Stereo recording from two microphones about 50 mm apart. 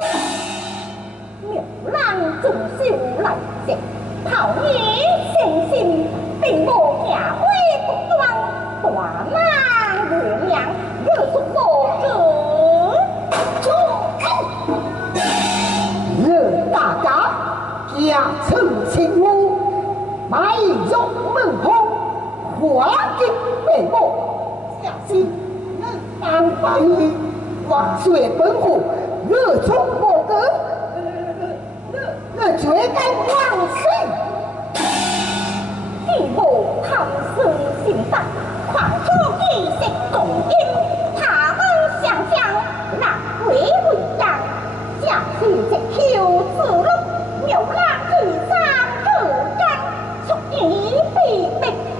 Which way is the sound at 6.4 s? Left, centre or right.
Right.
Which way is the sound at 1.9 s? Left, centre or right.
Right.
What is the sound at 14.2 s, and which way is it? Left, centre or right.
Music, right.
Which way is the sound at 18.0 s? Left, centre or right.
Right.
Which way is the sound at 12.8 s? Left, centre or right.
Right.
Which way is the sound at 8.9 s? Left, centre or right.
Right.